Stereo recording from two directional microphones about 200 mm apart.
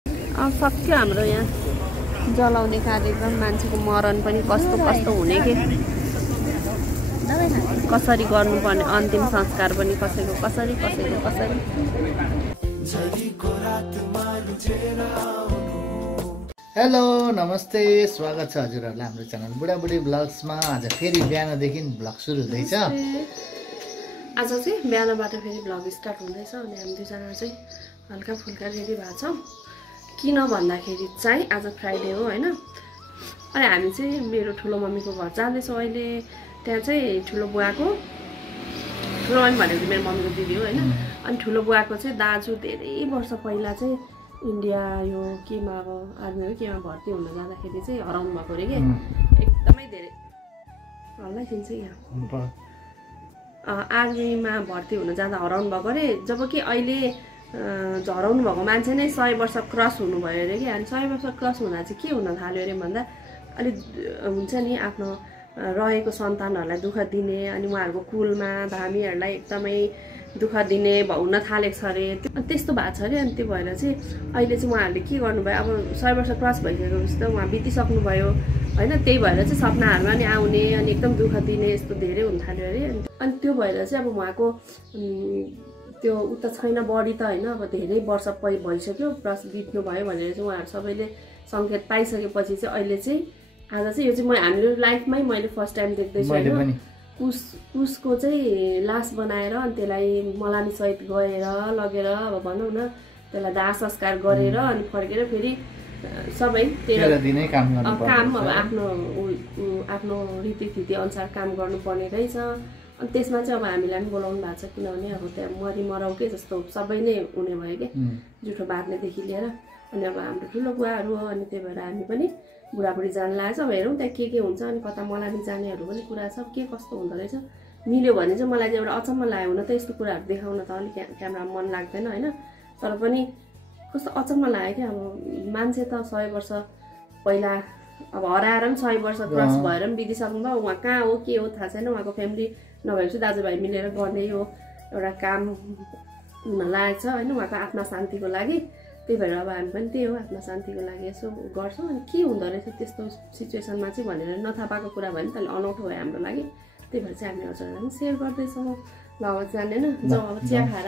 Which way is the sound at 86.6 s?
15° right (ahead or behind).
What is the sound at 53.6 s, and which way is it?
A woman's voice, 15° right (ahead or behind).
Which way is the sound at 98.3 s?
20° right (ahead or behind).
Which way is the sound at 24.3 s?
20° right (ahead or behind).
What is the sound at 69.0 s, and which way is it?
A woman's voice, 15° right (ahead or behind).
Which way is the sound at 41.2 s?
15° right (ahead or behind).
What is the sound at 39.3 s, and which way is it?
A woman's voice, 15° right (ahead or behind).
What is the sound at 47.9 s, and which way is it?
Speech, 25° right (ahead or behind).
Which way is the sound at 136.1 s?
15° right (ahead or behind).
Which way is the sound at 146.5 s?
15° right (ahead or behind).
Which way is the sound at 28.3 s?
10° right (ahead or behind).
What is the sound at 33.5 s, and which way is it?
A woman's voice, 15° right (ahead or behind).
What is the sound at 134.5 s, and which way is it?
A woman's voice, 20° right (ahead or behind).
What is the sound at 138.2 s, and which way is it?
Speech, 20° right (ahead or behind).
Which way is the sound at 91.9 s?
20° right (ahead or behind).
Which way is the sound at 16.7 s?
5° right (ahead or behind).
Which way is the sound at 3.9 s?
Centre (ahead or behind).